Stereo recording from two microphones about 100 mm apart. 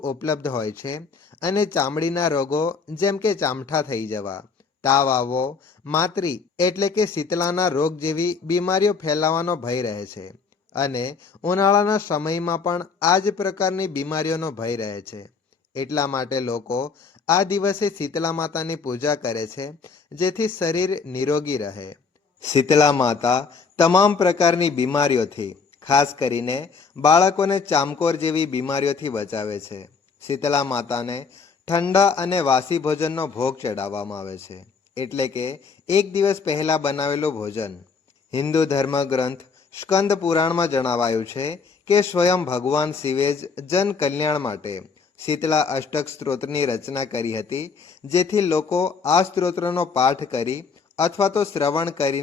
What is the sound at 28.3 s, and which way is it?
Speech, 80° left.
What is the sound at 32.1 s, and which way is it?
Speech, 80° left.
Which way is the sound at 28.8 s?
90° left.